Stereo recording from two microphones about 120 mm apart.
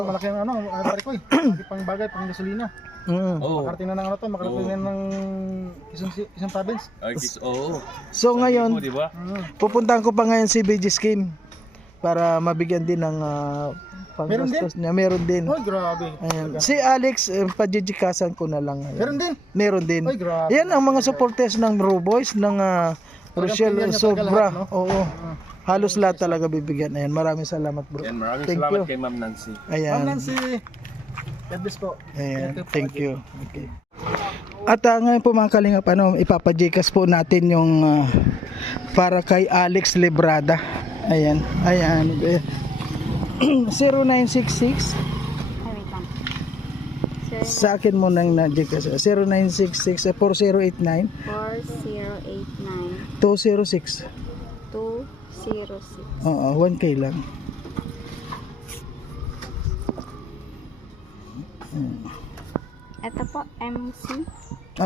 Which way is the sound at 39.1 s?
45° left (ahead or behind).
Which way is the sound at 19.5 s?
15° left (ahead or behind).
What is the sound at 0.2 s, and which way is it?
Speech, 25° right (ahead or behind).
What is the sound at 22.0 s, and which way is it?
A man's voice, 10° left (ahead or behind).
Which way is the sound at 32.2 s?
5° left (ahead or behind).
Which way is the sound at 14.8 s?
35° left (ahead or behind).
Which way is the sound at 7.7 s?
40° left (ahead or behind).